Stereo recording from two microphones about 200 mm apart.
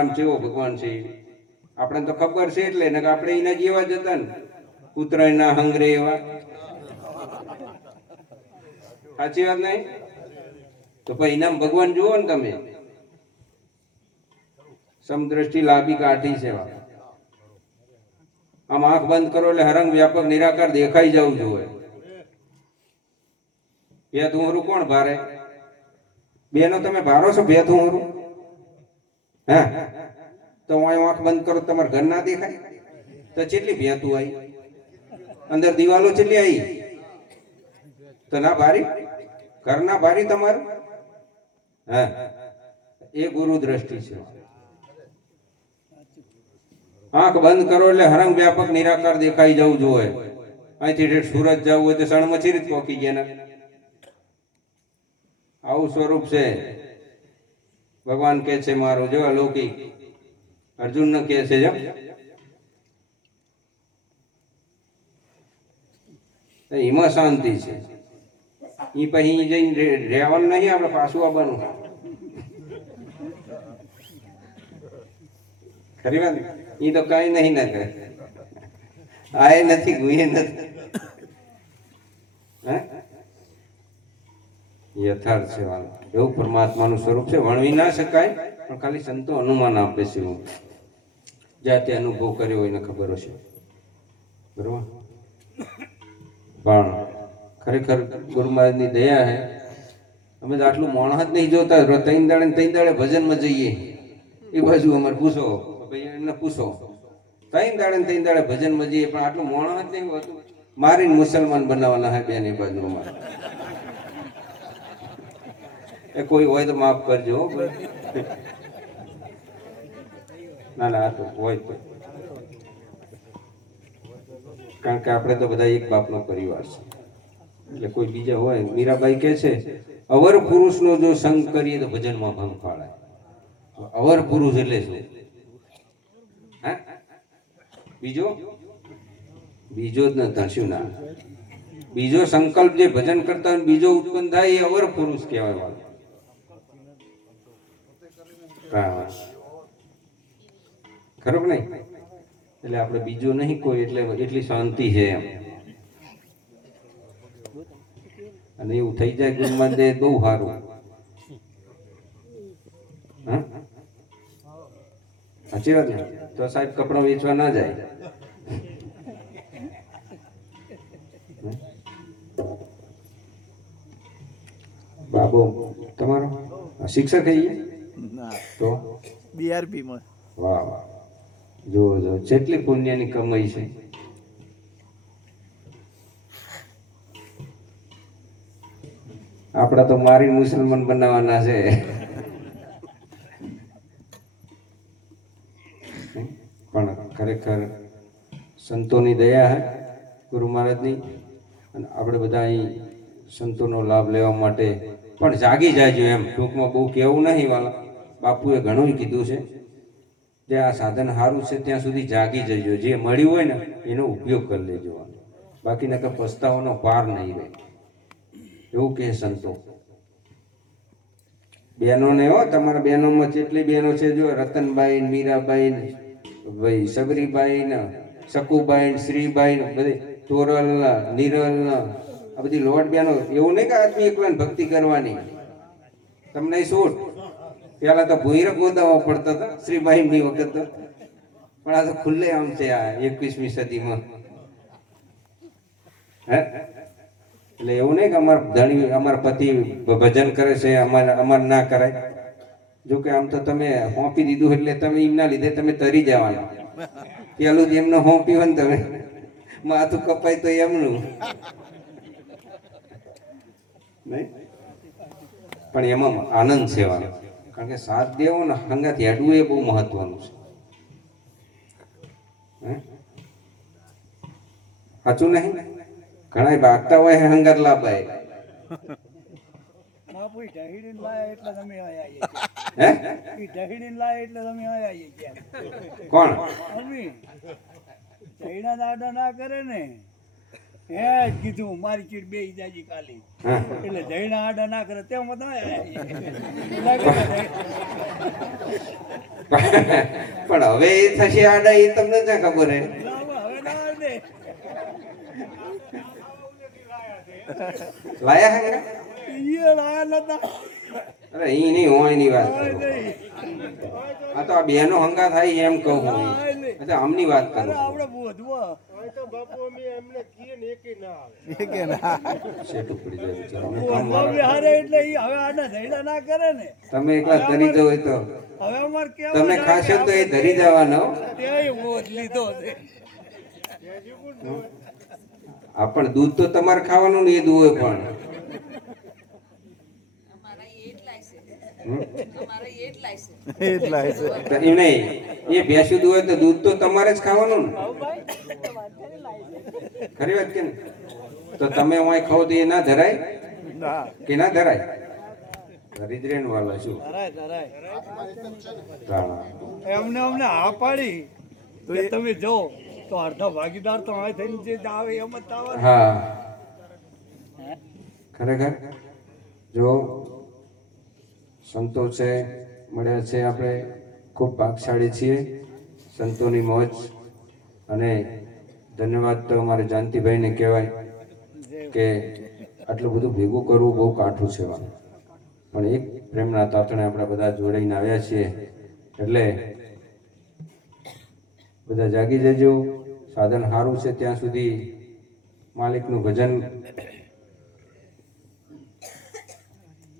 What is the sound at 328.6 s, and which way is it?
A man's voice, 50° left (ahead or behind).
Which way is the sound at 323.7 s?
50° left (ahead or behind).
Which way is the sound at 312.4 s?
50° left (ahead or behind).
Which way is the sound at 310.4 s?
30° right (ahead or behind).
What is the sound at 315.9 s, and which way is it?
A man's voice, 50° left (ahead or behind).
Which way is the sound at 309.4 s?
45° left (ahead or behind).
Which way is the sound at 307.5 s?
10° left (ahead or behind).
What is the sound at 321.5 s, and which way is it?
Speech, 15° left (ahead or behind).